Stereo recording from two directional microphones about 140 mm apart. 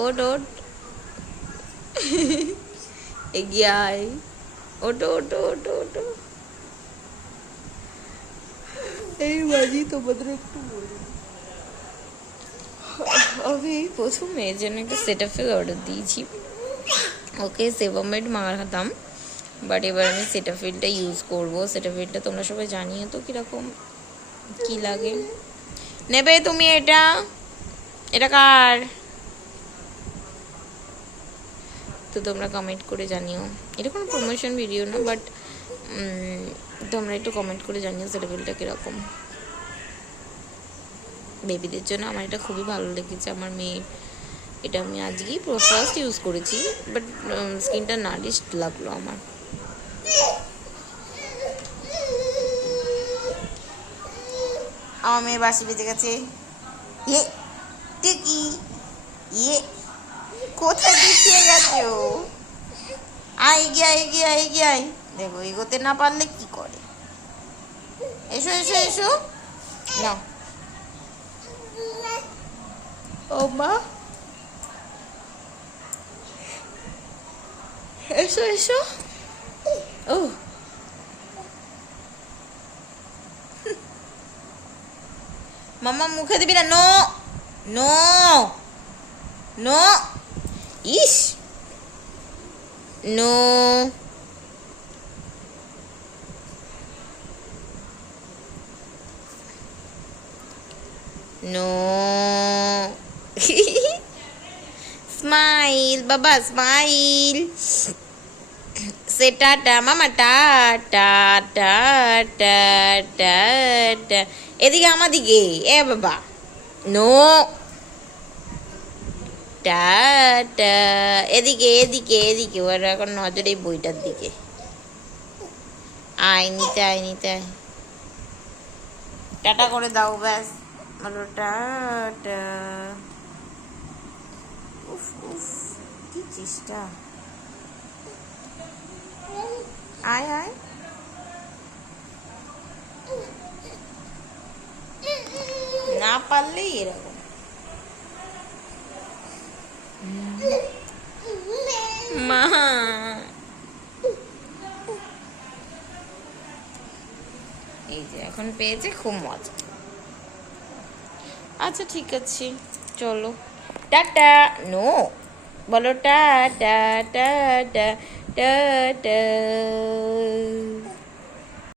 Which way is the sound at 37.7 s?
Centre (ahead or behind).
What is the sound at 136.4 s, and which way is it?
A woman's voice, 25° left (ahead or behind).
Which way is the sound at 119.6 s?
Centre (ahead or behind).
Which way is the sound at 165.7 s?
Centre (ahead or behind).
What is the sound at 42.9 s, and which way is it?
Speech, centre (ahead or behind).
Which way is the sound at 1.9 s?
10° right (ahead or behind).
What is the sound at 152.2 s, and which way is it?
Music, 40° left (ahead or behind).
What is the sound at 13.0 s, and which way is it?
Speech, 5° right (ahead or behind).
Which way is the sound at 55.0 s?
Centre (ahead or behind).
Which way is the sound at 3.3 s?
15° right (ahead or behind).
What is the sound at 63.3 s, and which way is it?
Speech, 5° left (ahead or behind).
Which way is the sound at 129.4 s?
20° left (ahead or behind).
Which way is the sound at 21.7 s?
Centre (ahead or behind).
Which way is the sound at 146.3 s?
65° left (ahead or behind).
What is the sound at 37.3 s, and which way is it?
Speech, 25° left (ahead or behind).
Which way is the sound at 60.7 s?
Centre (ahead or behind).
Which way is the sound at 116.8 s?
15° right (ahead or behind).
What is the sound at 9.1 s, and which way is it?
Speech, 15° right (ahead or behind).